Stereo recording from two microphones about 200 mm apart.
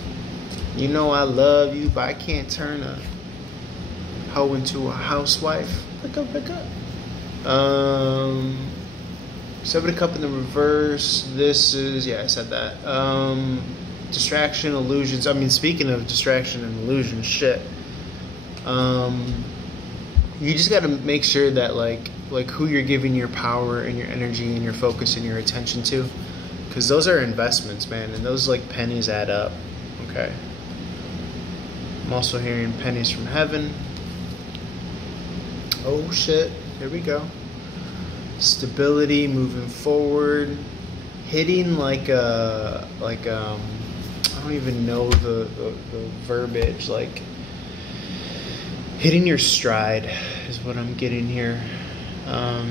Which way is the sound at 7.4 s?
10° right (ahead or behind).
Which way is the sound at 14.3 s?
10° right (ahead or behind).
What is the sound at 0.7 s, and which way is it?
Speech, 15° right (ahead or behind).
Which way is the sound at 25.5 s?
20° left (ahead or behind).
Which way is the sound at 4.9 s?
10° right (ahead or behind).